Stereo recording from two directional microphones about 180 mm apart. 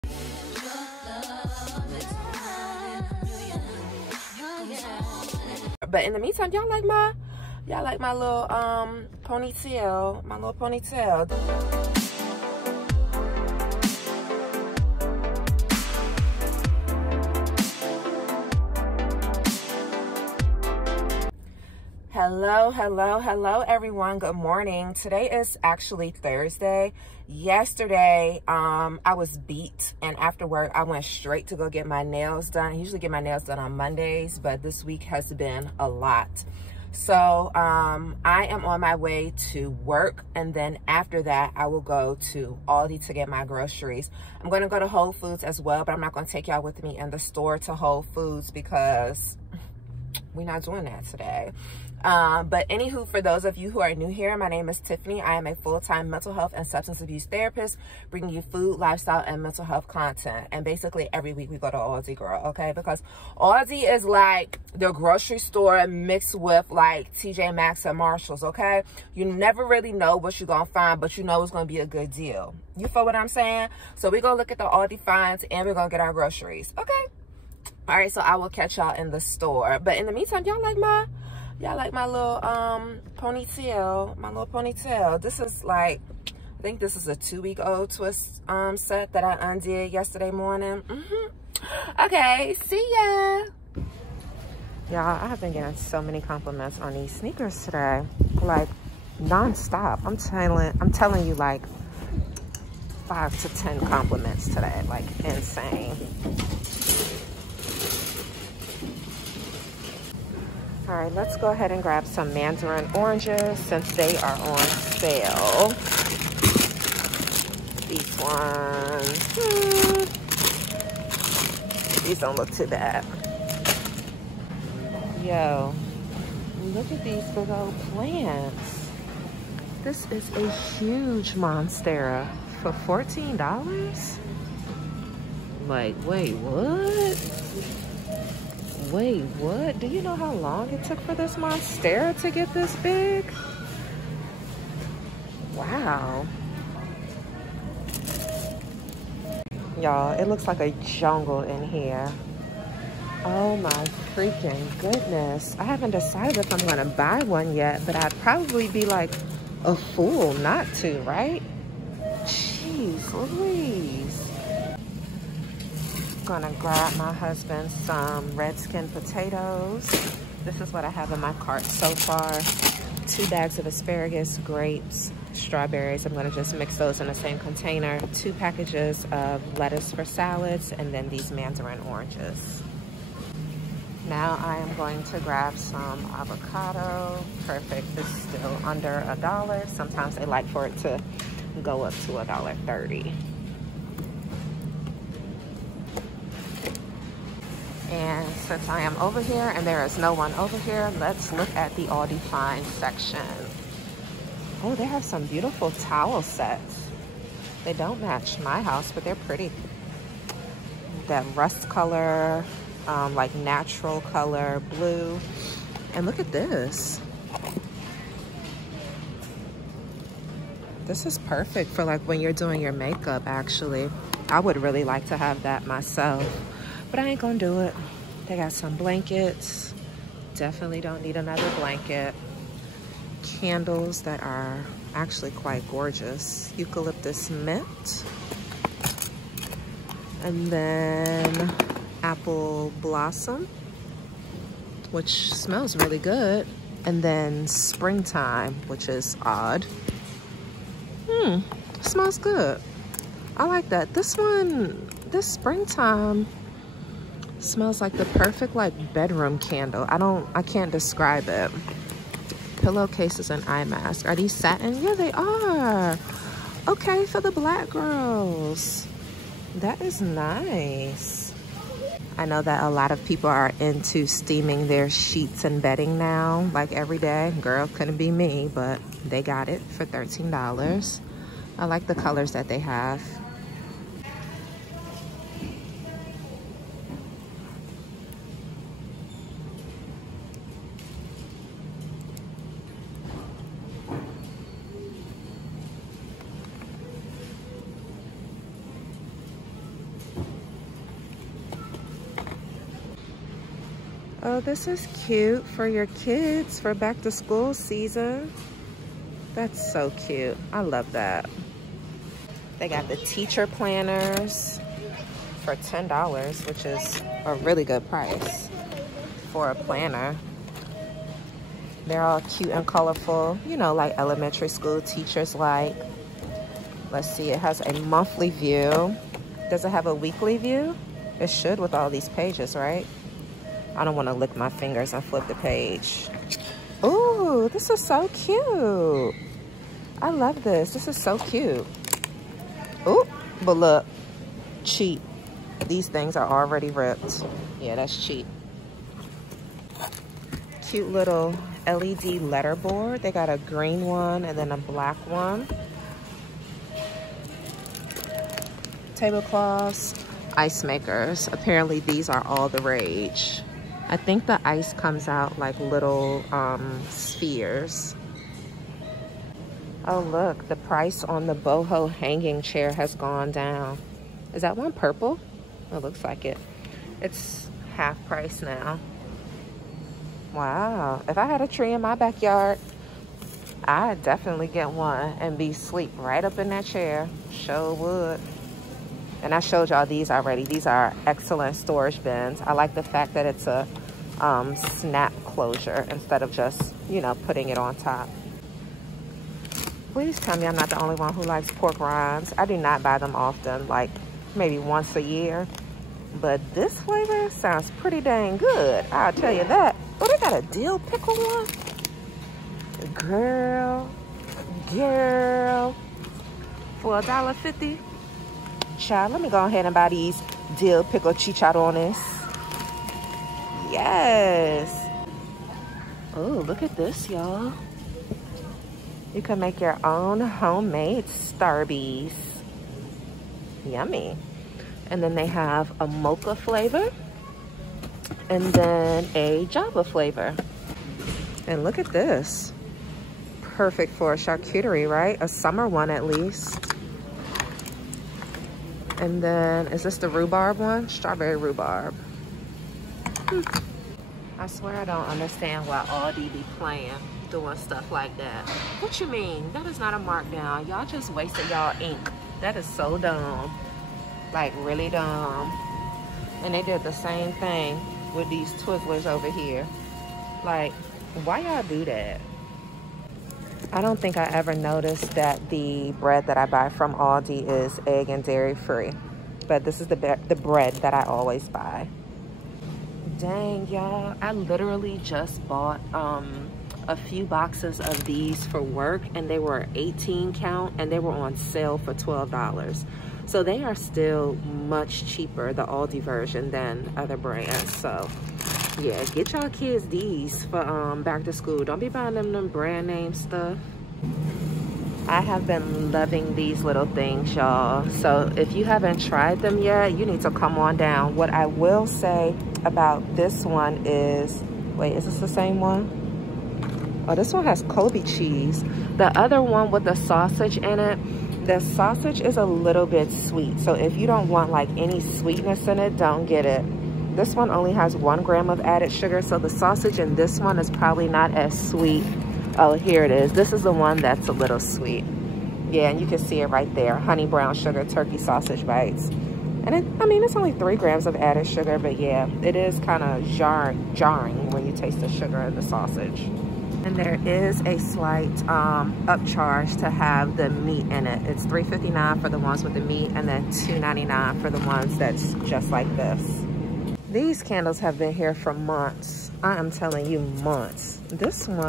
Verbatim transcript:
But in the meantime, y'all like my, y'all like my little um ponytail, my little ponytail. Hello, hello, hello, everyone. Good morning. Today is actually Thursday. Yesterday, um, I was beat, and after work, I went straight to go get my nails done. I usually get my nails done on Mondays, but this week has been a lot. So um, I am on my way to work, and then after that, I will go to Aldi to get my groceries. I'm going to go to Whole Foods as well, but I'm not going to take y'all with me in the store to Whole Foods because we're not doing that today. Um, but anywho, for those of you who are new here, my name is Tiffany. I am a full-time mental health and substance abuse therapist, bringing you food, lifestyle, and mental health content. And basically every week we go to Aldi, girl, okay? Because Aldi is like the grocery store mixed with like T J Maxx and Marshalls, okay? You never really know what you're going to find, but you know it's going to be a good deal. You feel what I'm saying? So we're going to look at the Aldi finds and we're going to get our groceries, okay? All right, so I will catch y'all in the store. But in the meantime, y'all like my... Y'all like my little um ponytail, my little ponytail. This is like, I think this is a two-week-old twist um set that I undid yesterday morning. Mm-hmm. Okay, see ya. Y'all, I have been getting so many compliments on these sneakers today, like non-stop. I'm telling, I'm telling you, like five to ten compliments today, like insane. All right, let's go ahead and grab some mandarin oranges since they are on sale. These ones, hmm. These don't look too bad. Yo, look at these big old plants. This is a huge monstera for fourteen dollars? Like, wait, what? Wait, what? Do you know how long it took for this monstera to get this big? Wow. Y'all, it looks like a jungle in here. Oh my freaking goodness. I haven't decided if I'm gonna buy one yet, but I'd probably be like a fool not to, right? Jeez Louise. Gonna grab my husband some Redskin potatoes. This is what I have in my cart so far. Two bags of asparagus, grapes, strawberries. I'm gonna just mix those in the same container. Two packages of lettuce for salads, and then these mandarin oranges. Now I am going to grab some avocado. Perfect is still under a dollar. Sometimes they like for it to go up to a dollar thirty. And since I am over here and there is no one over here, let's look at the Aldi Find section. Oh, they have some beautiful towel sets. They don't match my house, but they're pretty. That rust color, um, like natural color, blue. And look at this. This is perfect for like when you're doing your makeup, actually. I would really like to have that myself. But I ain't gonna do it. They got some blankets. Definitely don't need another blanket. Candles that are actually quite gorgeous. Eucalyptus mint. And then apple blossom, which smells really good. And then springtime, which is odd. Hmm, smells good. I like that. This one, this springtime, smells like the perfect like bedroom candle. I don't, I can't describe it. Pillowcases and eye mask. Are these satin? Yeah, they are. Okay, for the black girls. That is nice. I know that a lot of people are into steaming their sheets and bedding now, like every day. Girl, couldn't be me, but they got it for thirteen dollars. I like the colors that they have. Oh, this is cute for your kids for back to school season. That's so cute. I love that. They got the teacher planners for ten dollars, which is a really good price for a planner. They're all cute and colorful, you know, like elementary school teachers like. Let's see, it has a monthly view. Does it have a weekly view? It should with all these pages, right? I don't want to lick my fingers and flip the page. Ooh, this is so cute. I love this. This is so cute. Ooh, but look, cheap. These things are already ripped. Yeah, that's cheap. Cute little L E D letter board. They got a green one and then a black one. Tablecloths, ice makers. Apparently these are all the rage. I think the ice comes out like little um, spheres. Oh look, the price on the boho hanging chair has gone down. Is that one purple? It looks like it. It's half price now. Wow, if I had a tree in my backyard, I'd definitely get one and be sleep right up in that chair. Sure would. And I showed y'all these already. These are excellent storage bins. I like the fact that it's a um, snap closure instead of just, you know, putting it on top. Please tell me I'm not the only one who likes pork rinds. I do not buy them often, like maybe once a year. But this flavor sounds pretty dang good. I'll tell you that. Oh, they got a dill pickle one? Girl, girl. For a dollar fifty. Child, let me go ahead and buy these dill pickle chicharrones. Yes. Oh, look at this, y'all. You can make your own homemade Starbies. Yummy. And then they have a mocha flavor and then a Java flavor. And look at this. Perfect for a charcuterie, right? A summer one at least. And then, is this the rhubarb one? Strawberry rhubarb. Hmm. I swear I don't understand why Aldi be playing, doing stuff like that. What you mean? That is not a markdown. Y'all just wasted y'all ink. That is so dumb. Like, really dumb. And they did the same thing with these Twizzlers over here. Like, why y'all do that? I don't think I ever noticed that the bread that I buy from Aldi is egg and dairy free. But this is the, the bread that I always buy. Dang, y'all. I literally just bought um, a few boxes of these for work. And they were eighteen count. And they were on sale for twelve dollars. So they are still much cheaper, the Aldi version, than other brands. So yeah, get y'all kids these for um, back to school. Don't be buying them them brand name stuff. I have been loving these little things, y'all. So if you haven't tried them yet, you need to come on down. What I will say about this one is, wait, is this the same one? Oh, this one has Kobe cheese. The other one with the sausage in it, the sausage is a little bit sweet. So if you don't want like any sweetness in it, don't get it. This one only has one gram of added sugar, so the sausage in this one is probably not as sweet. Oh, here it is. This is the one that's a little sweet. Yeah, and you can see it right there. Honey brown sugar turkey sausage bites. And it, I mean, it's only three grams of added sugar, but yeah, it is kind of jar jarring when you taste the sugar in the sausage. And there is a slight um, upcharge to have the meat in it. It's three fifty-nine for the ones with the meat, and then two ninety-nine for the ones that's just like this. These candles have been here for months. I am telling you, months. This one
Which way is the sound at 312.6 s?
15° left (ahead or behind).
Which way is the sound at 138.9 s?
Centre (ahead or behind).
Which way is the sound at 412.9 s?
10° left (ahead or behind).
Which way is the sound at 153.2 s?
15° left (ahead or behind).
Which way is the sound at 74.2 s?
10° right (ahead or behind).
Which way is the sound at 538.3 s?
10° left (ahead or behind).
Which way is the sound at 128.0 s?
5° left (ahead or behind).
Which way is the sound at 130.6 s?
20° left (ahead or behind).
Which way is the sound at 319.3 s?
10° left (ahead or behind).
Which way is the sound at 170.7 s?
5° left (ahead or behind).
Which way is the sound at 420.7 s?
5° left (ahead or behind).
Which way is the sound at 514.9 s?
10° left (ahead or behind).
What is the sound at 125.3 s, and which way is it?
Speech, 5° left (ahead or behind).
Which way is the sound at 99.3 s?
15° left (ahead or behind).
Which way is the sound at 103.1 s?
10° left (ahead or behind).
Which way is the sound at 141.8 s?
15° left (ahead or behind).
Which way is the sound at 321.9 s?
15° left (ahead or behind).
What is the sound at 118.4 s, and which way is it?
Speech, 5° left (ahead or behind).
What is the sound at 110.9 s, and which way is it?
Speech, 10° left (ahead or behind).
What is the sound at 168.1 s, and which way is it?
Speech, 15° left (ahead or behind).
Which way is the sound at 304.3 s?
15° left (ahead or behind).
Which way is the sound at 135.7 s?
5° right (ahead or behind).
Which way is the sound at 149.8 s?
10° left (ahead or behind).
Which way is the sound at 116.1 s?
35° left (ahead or behind).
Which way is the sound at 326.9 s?
15° left (ahead or behind).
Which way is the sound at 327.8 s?
15° left (ahead or behind).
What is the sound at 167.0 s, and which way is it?
Speech, 5° left (ahead or behind).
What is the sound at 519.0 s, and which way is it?
A woman's voice, 5° left (ahead or behind).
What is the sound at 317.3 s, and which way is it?
Speech, 20° left (ahead or behind).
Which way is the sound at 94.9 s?
5° left (ahead or behind).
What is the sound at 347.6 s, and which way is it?
Speech, 30° left (ahead or behind).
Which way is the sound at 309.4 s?
15° left (ahead or behind).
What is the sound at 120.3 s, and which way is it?
Crushing, 35° left (ahead or behind).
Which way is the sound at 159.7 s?
30° left (ahead or behind).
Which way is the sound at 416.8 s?
10° left (ahead or behind).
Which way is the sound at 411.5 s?
15° left (ahead or behind).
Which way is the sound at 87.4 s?
10° right (ahead or behind).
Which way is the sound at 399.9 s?
10° left (ahead or behind).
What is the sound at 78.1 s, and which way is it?
Speech, 10° right (ahead or behind).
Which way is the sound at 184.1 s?
5° left (ahead or behind).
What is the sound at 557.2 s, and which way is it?
Speech, 15° left (ahead or behind).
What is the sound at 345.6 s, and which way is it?
Speech, 15° left (ahead or behind).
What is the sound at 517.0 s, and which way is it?
A woman's voice, 20° left (ahead or behind).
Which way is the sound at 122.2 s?
15° left (ahead or behind).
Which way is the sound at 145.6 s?
15° left (ahead or behind).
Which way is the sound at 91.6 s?
10° right (ahead or behind).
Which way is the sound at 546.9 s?
10° left (ahead or behind).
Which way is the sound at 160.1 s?
15° left (ahead or behind).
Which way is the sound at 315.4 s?
Centre (ahead or behind).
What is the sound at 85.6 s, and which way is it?
Speech, 15° right (ahead or behind).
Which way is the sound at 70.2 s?
10° right (ahead or behind).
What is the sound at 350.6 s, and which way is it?
Speech, 15° left (ahead or behind).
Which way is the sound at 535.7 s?
5° left (ahead or behind).